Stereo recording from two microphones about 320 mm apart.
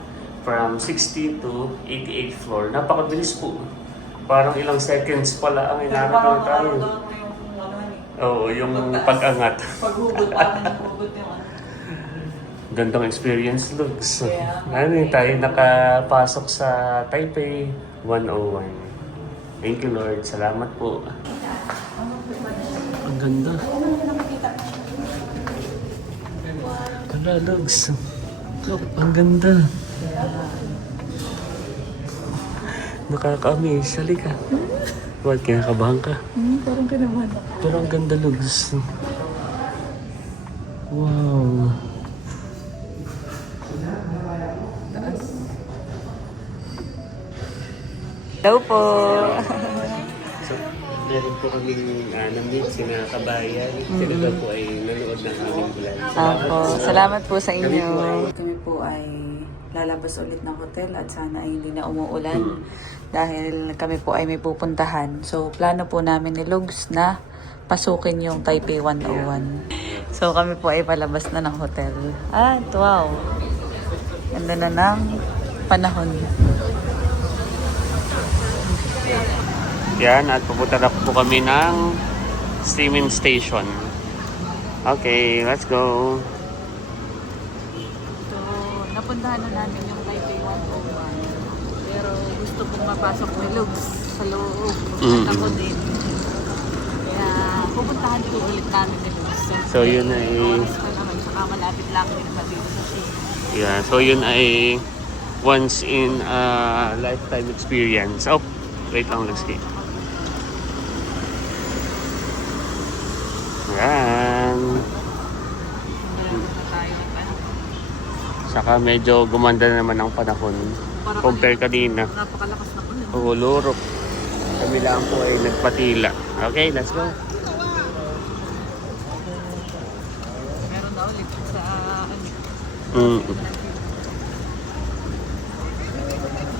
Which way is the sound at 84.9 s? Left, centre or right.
Centre.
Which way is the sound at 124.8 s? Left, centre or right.
Centre.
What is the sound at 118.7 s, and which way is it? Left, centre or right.
Speech, centre.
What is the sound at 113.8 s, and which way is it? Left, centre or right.
Vehicle, centre.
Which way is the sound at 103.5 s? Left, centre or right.
Centre.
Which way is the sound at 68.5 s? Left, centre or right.
Centre.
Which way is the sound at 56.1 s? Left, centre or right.
Centre.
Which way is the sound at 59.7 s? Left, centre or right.
Centre.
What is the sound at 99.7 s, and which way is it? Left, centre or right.
Speech, centre.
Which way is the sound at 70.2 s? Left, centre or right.
Centre.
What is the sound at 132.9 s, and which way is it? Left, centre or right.
Speech, centre.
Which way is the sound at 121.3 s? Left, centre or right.
Centre.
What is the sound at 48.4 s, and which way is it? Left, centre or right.
Speech, centre.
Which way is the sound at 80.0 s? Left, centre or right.
Centre.